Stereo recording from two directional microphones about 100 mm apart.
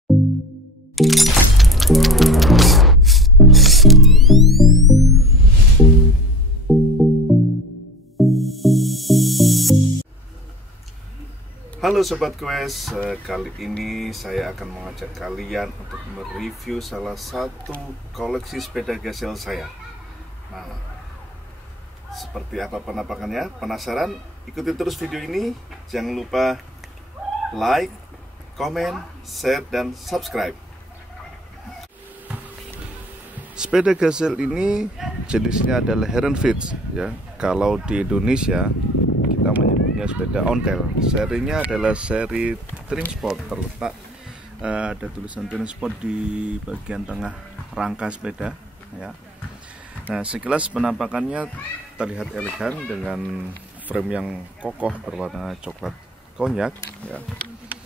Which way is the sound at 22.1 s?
Centre (ahead or behind).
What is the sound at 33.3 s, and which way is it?
Speech, 10° right (ahead or behind).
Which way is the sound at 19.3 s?
Centre (ahead or behind).